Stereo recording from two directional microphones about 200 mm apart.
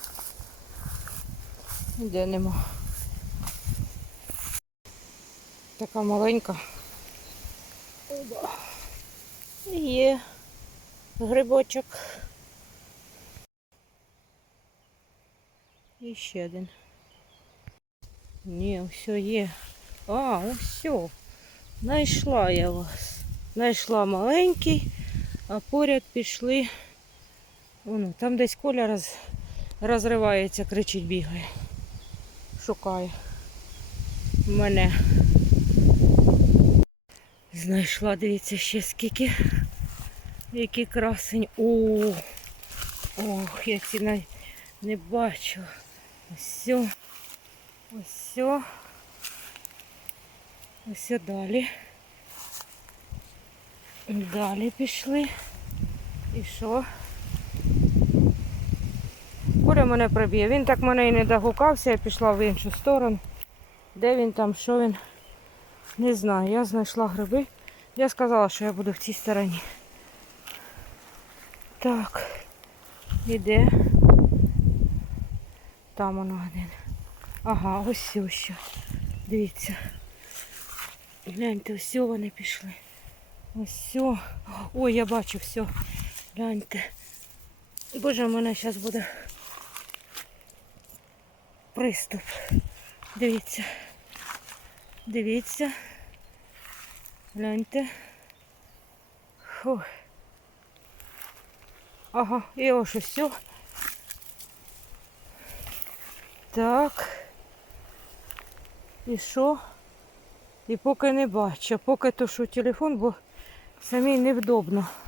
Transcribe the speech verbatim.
Де нема. Така маленька. Є грибочок. І ще один. Ні, все є. А, ось все. Знайшла я вас. Знайшла маленький, а поряд пішли. Воно, там десь Коля роз... розривається, кричить, бігає. Шукає мене. Знайшла, дивіться, ще скільки. Які красень. О, ох, я ці не, не бачу. Ось, ось, ось далі. Далі пішли. І що? Коля мене приб'є. Він так мене і не догукався, я пішла в іншу сторону. Де він там, що він? Не знаю. Я знайшла гриби. Я сказала, що я буду в цій стороні. Так. Іде. Там воно один. Ага, ось ось. Дивіться. Гляньте, ось вони пішли. Ось. Ой, я бачу все. Гляньте. Боже, у мене зараз буде приступ. Дивіться. Дивіться. Гляньте. Фух. Ага, і ось все. Так. І що? І поки не бачу, поки тушу телефон, бо самій невдобно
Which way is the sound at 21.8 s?
20° left (ahead or behind).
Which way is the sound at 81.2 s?
Centre (ahead or behind).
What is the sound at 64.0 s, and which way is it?
Speech, 20° left (ahead or behind).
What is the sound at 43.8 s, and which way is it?
Speech, 5° right (ahead or behind).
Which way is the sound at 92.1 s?
10° left (ahead or behind).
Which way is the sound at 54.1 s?
Centre (ahead or behind).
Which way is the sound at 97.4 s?
5° left (ahead or behind).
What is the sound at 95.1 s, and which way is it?
Speech, 5° left (ahead or behind).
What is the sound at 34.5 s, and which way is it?
Speech, 5° left (ahead or behind).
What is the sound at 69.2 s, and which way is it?
Speech, centre (ahead or behind).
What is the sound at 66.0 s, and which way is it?
Speech, 20° left (ahead or behind).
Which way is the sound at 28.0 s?
15° left (ahead or behind).